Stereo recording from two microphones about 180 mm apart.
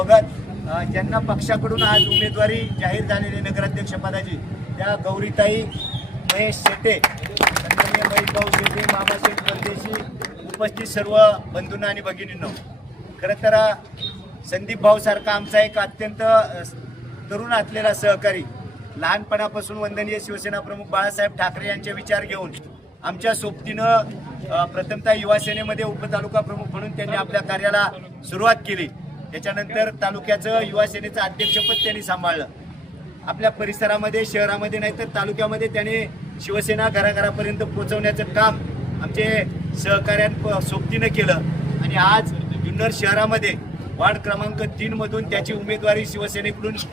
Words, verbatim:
ज्यांना पक्षाकडून आज उमेदवारी जाहीर झालेली नगराध्यक्ष पदाची त्या गौरीताई महेश शेटे, सन्माननीय महेशभाऊ शेटे, मामाशेठ परदेशी, उपस्थित सर्व बंधूंना आणि भगिनींनो, खरं तर संदीप भाऊसारखा आमचा एक अत्यंत तरुण असलेला सहकारी, लहानपणापासून वंदनीय शिवसेना प्रमुख बाळासाहेब ठाकरे यांचे विचार घेऊन आमच्या सोबतीनं प्रथमतः युवासेनेमध्ये उपतालुका प्रमुख म्हणून त्यांनी आपल्या कार्याला सुरुवात केली. त्याच्यानंतर तालुक्याचं युवासेनेचं अध्यक्षपद त्यांनी सांभाळलं. आपल्या परिसरामध्ये, शहरामध्ये नाही तर तालुक्यामध्ये त्यांनी शिवसेना घराघरापर्यंत पोहोचवण्याचं काम आमचे सहकाऱ्यां सोबतीनं केलं. आणि आज जुन्नर शहरामध्ये वार्ड क्रमांक तीन मधून त्याची उमेदवारी शिवसेनेकडून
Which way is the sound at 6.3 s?
15° right (ahead or behind).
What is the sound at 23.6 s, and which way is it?
Speech, 10° left (ahead or behind).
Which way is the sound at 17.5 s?
10° left (ahead or behind).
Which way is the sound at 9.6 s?
55° left (ahead or behind).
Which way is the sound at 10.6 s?
5° right (ahead or behind).